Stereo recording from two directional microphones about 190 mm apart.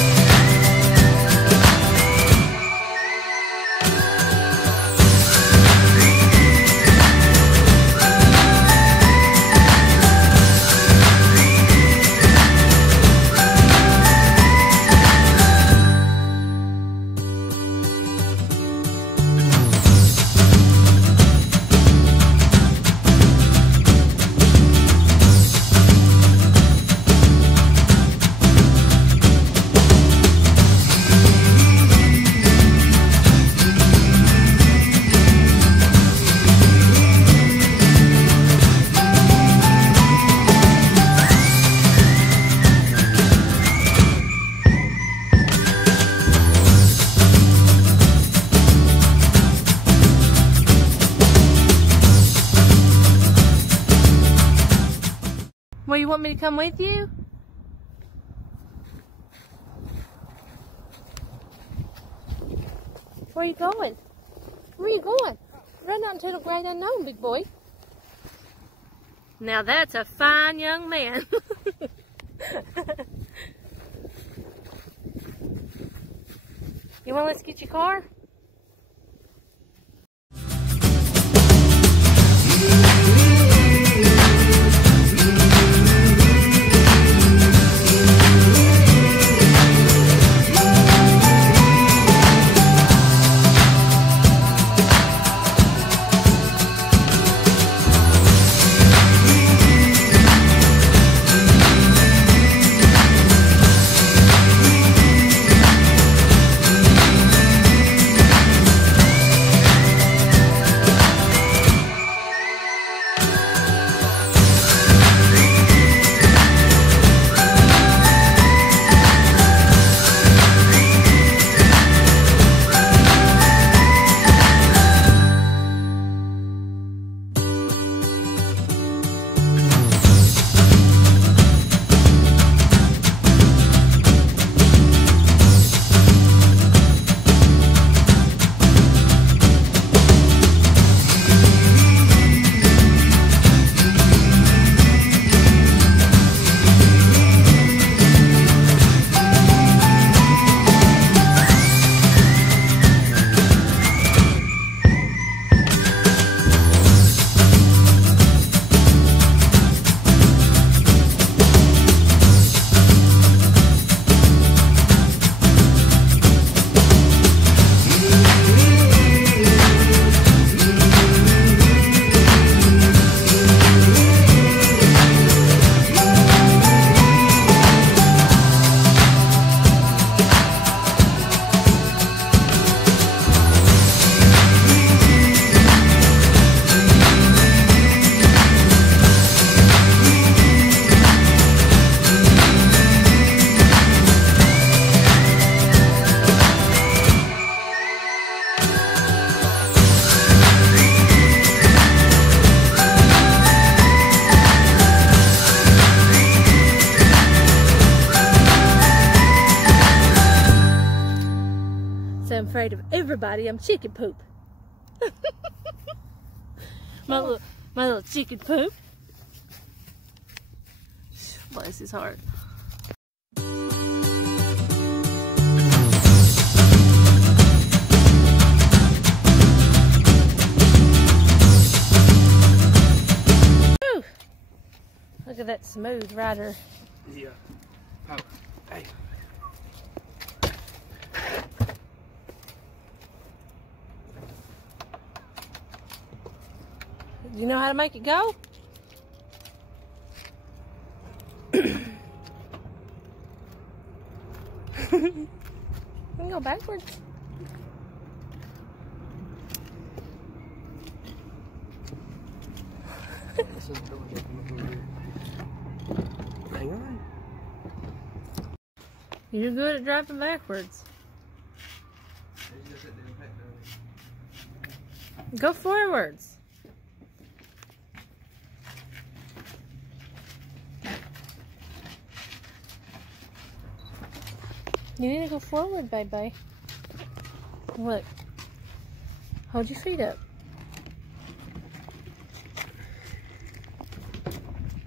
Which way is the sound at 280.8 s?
Centre (ahead or behind).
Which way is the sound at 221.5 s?
20° right (ahead or behind).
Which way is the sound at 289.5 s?
15° right (ahead or behind).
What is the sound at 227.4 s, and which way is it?
Music, centre (ahead or behind).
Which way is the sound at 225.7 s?
Centre (ahead or behind).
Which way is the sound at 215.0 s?
25° right (ahead or behind).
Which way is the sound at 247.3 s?
20° right (ahead or behind).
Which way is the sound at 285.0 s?
30° right (ahead or behind).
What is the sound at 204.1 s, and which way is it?
Music, centre (ahead or behind).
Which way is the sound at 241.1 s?
15° left (ahead or behind).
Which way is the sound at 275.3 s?
10° right (ahead or behind).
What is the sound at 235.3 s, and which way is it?
Speech, 5° right (ahead or behind).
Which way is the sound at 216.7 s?
25° right (ahead or behind).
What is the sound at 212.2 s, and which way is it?
Speech, 20° right (ahead or behind).